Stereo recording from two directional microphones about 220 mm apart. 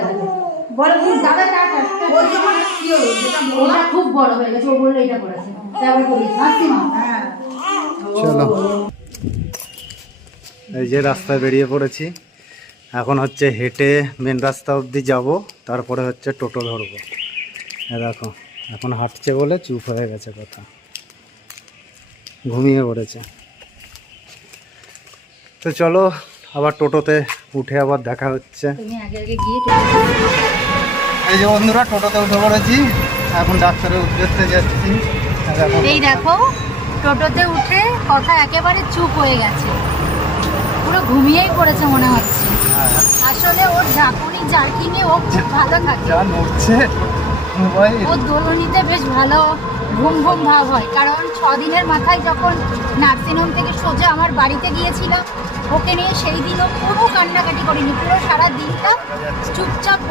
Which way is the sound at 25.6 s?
Centre (ahead or behind).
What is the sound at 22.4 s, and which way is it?
Speech, 25° left (ahead or behind).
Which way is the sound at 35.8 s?
Centre (ahead or behind).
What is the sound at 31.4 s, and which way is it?
Speech, centre (ahead or behind).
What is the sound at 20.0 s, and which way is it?
Speech, 30° left (ahead or behind).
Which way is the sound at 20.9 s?
10° right (ahead or behind).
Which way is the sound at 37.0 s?
10° left (ahead or behind).